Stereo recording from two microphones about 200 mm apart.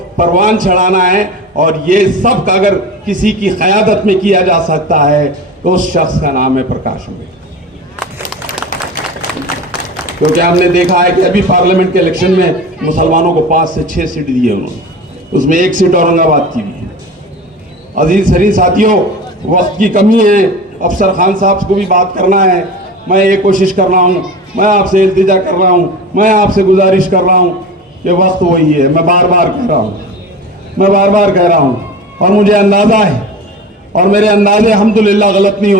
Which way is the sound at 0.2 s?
40° right (ahead or behind).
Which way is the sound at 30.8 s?
45° right (ahead or behind).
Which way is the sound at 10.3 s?
45° right (ahead or behind).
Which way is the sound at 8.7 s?
40° left (ahead or behind).